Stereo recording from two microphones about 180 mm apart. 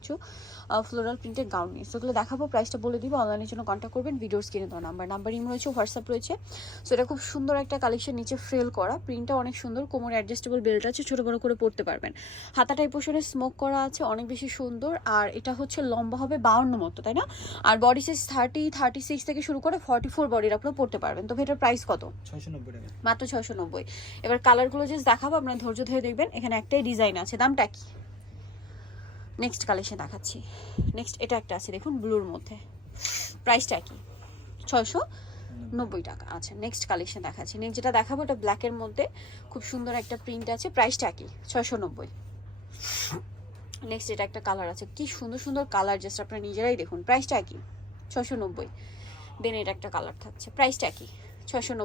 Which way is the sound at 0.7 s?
20° left (ahead or behind).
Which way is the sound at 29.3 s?
30° left (ahead or behind).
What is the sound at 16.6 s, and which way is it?
A woman's voice, 35° left (ahead or behind).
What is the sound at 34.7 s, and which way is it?
Speech, 30° left (ahead or behind).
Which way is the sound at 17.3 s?
30° left (ahead or behind).